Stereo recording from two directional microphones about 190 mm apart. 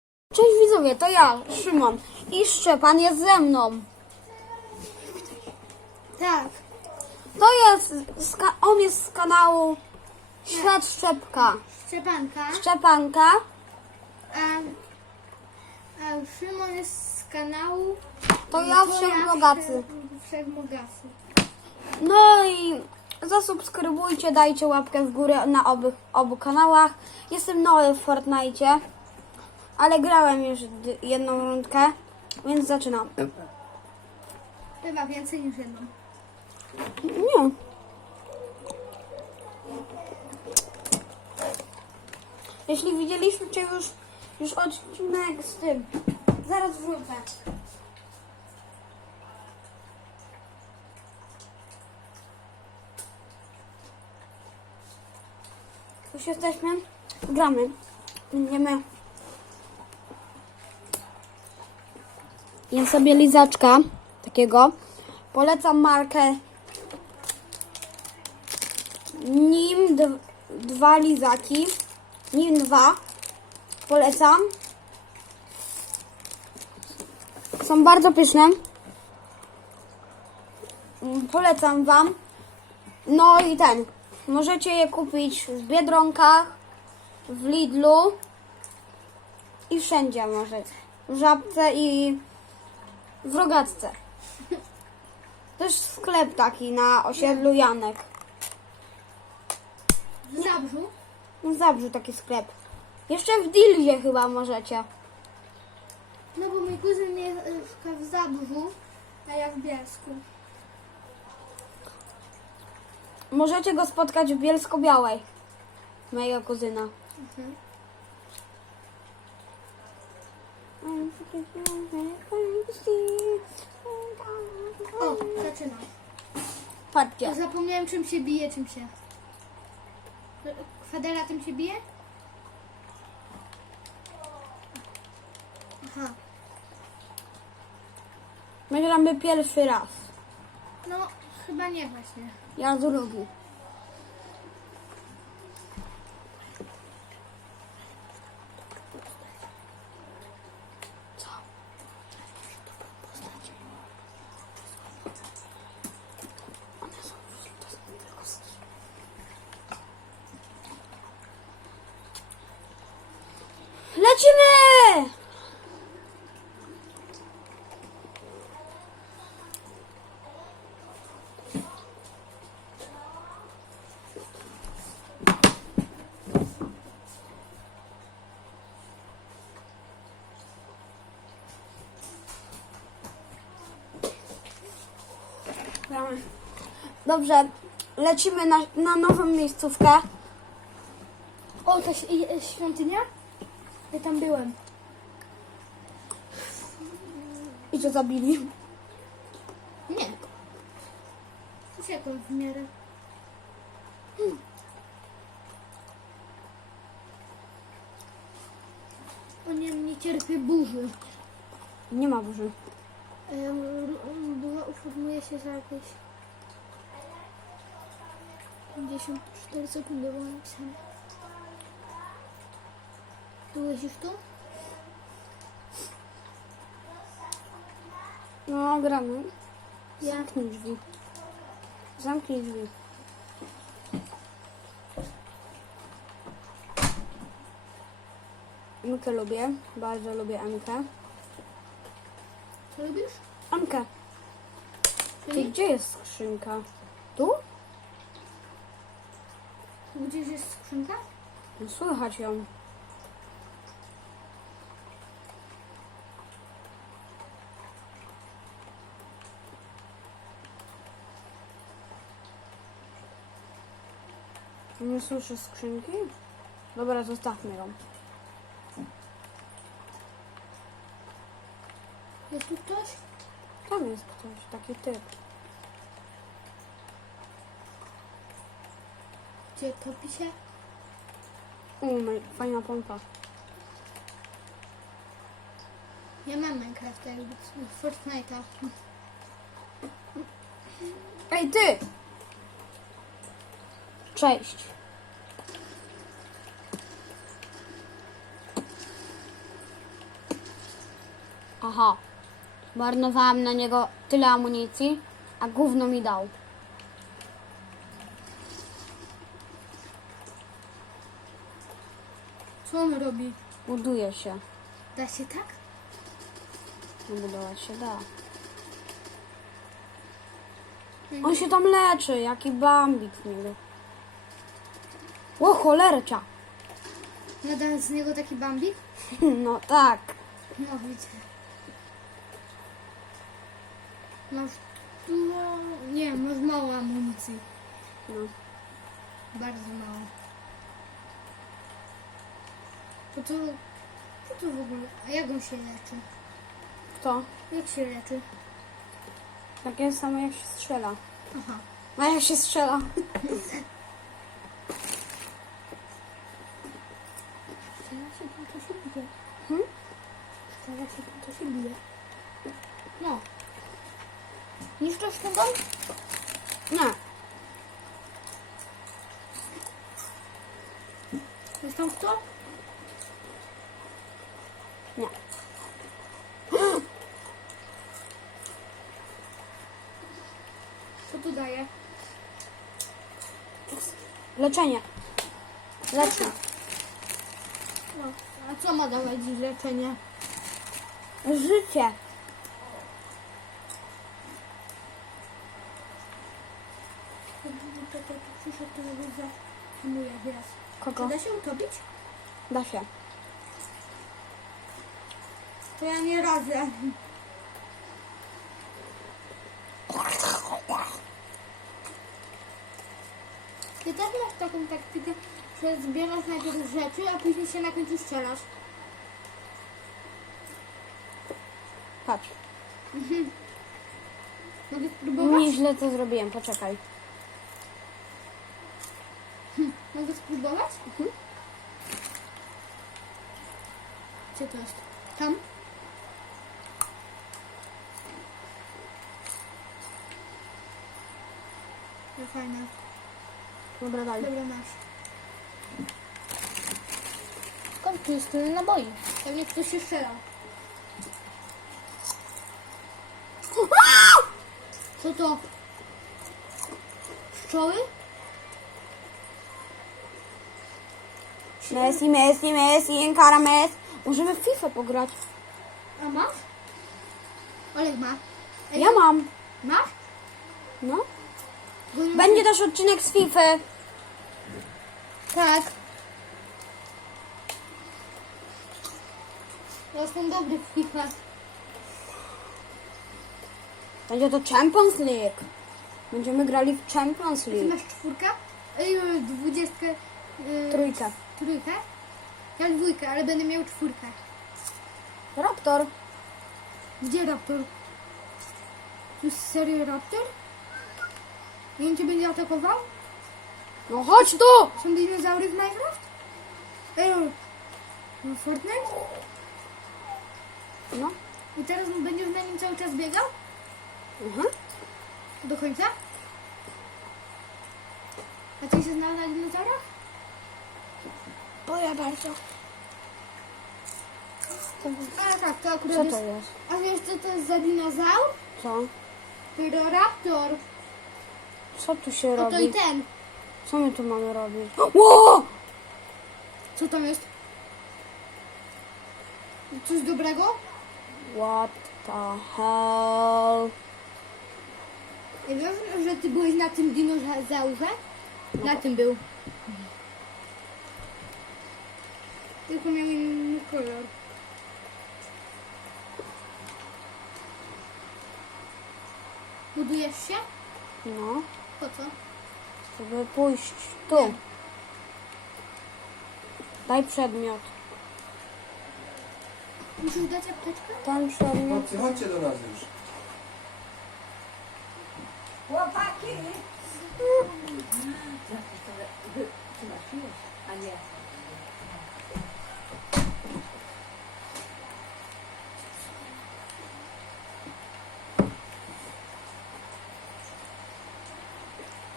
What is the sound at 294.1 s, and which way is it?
A woman's voice, 20° left (ahead or behind).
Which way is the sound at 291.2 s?
20° left (ahead or behind).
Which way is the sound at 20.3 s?
60° right (ahead or behind).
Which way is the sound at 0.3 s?
20° left (ahead or behind).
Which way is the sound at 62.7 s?
25° left (ahead or behind).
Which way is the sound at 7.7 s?
30° left (ahead or behind).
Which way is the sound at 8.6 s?
5° right (ahead or behind).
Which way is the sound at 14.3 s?
55° right (ahead or behind).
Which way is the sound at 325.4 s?
25° left (ahead or behind).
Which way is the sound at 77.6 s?
15° left (ahead or behind).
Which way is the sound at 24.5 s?
25° left (ahead or behind).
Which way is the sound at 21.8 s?
30° left (ahead or behind).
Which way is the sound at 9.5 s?
10° left (ahead or behind).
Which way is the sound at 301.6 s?
25° left (ahead or behind).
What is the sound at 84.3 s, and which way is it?
A woman's voice, 30° left (ahead or behind).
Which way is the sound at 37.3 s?
10° left (ahead or behind).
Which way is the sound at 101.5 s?
35° left (ahead or behind).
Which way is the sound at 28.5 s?
5° left (ahead or behind).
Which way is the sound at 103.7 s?
25° left (ahead or behind).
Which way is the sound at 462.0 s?
15° left (ahead or behind).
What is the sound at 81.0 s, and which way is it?
A woman's voice, 25° left (ahead or behind).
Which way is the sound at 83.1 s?
25° left (ahead or behind).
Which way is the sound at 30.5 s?
35° left (ahead or behind).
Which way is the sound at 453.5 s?
25° left (ahead or behind).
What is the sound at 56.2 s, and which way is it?
Speech, 10° left (ahead or behind).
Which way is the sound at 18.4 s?
20° left (ahead or behind).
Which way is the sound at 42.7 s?
35° left (ahead or behind).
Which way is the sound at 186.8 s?
10° left (ahead or behind).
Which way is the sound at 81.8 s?
35° left (ahead or behind).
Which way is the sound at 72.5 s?
30° left (ahead or behind).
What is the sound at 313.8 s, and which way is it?
Speech, 25° left (ahead or behind).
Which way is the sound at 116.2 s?
30° left (ahead or behind).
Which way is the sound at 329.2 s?
20° left (ahead or behind).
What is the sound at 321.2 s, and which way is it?
Speech, 20° left (ahead or behind).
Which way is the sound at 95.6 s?
35° left (ahead or behind).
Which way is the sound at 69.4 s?
30° left (ahead or behind).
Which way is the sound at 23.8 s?
30° left (ahead or behind).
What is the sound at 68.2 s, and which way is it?
Crumpling, 45° left (ahead or behind).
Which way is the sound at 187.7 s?
10° right (ahead or behind).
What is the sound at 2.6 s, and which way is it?
A woman's voice, 15° left (ahead or behind).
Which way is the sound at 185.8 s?
55° left (ahead or behind).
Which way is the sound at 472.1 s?
30° left (ahead or behind).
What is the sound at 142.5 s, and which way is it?
A woman's voice, 25° left (ahead or behind).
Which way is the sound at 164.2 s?
30° left (ahead or behind).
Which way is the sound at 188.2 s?
Centre (ahead or behind).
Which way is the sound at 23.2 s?
25° left (ahead or behind).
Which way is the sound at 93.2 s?
25° left (ahead or behind).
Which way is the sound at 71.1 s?
35° left (ahead or behind).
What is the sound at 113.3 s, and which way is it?
A woman's voice, 30° left (ahead or behind).